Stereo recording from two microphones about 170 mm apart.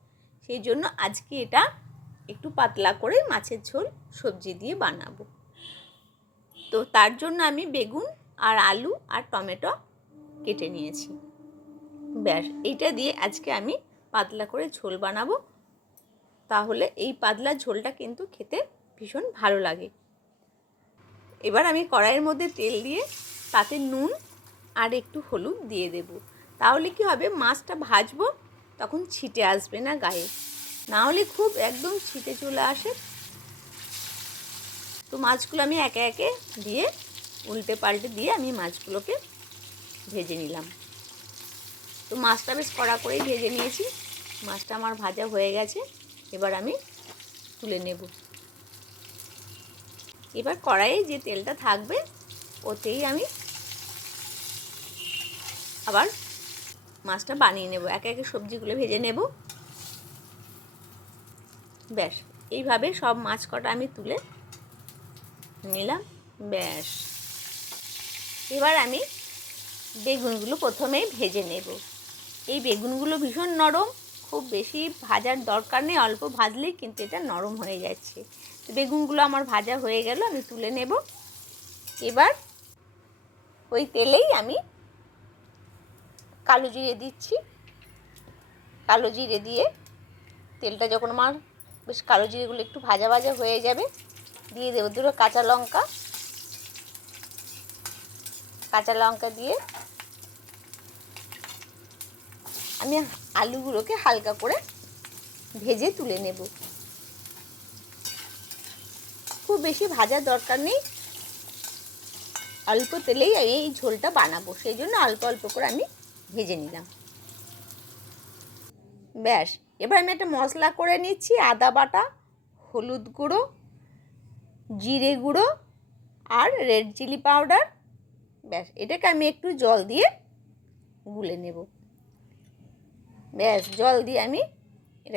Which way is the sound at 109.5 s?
20° right (ahead or behind).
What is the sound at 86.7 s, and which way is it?
A woman's voice, 45° right (ahead or behind).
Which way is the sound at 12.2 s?
10° right (ahead or behind).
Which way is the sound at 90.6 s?
20° right (ahead or behind).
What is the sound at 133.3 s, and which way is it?
A woman's voice, 10° right (ahead or behind).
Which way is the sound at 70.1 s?
10° right (ahead or behind).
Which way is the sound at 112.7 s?
15° right (ahead or behind).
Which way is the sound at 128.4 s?
10° right (ahead or behind).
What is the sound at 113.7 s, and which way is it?
A woman's voice, 20° right (ahead or behind).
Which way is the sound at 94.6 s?
35° left (ahead or behind).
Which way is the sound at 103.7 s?
5° right (ahead or behind).